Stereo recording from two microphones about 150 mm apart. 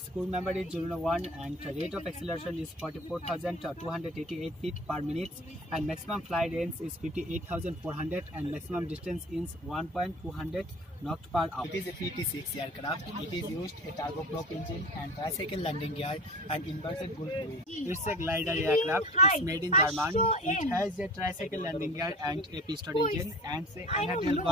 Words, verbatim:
School member is zero one and rate of acceleration is forty-four thousand two hundred eighty-eight feet per minute and maximum fly range is fifty-eight thousand four hundred and maximum distance is one point two hundred knots per hour. It is a P T six aircraft. It is used a turboprop engine and tricycle landing gear and inverted bull wheel. It's a glider aircraft. It's made in Germany. It has a tricycle landing gear and a piston engine and a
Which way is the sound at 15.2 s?
35° left (ahead or behind).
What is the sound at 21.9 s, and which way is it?
Speech, 25° right (ahead or behind).